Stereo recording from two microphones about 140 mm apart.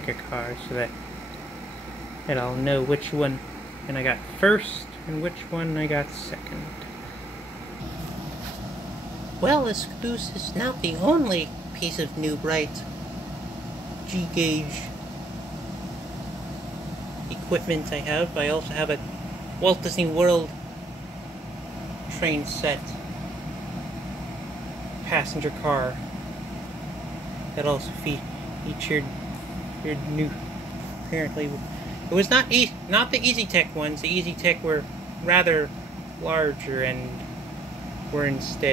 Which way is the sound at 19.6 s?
Centre (ahead or behind).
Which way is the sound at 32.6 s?
10° right (ahead or behind).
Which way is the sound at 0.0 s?
15° left (ahead or behind).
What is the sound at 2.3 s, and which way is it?
Speech, 5° left (ahead or behind).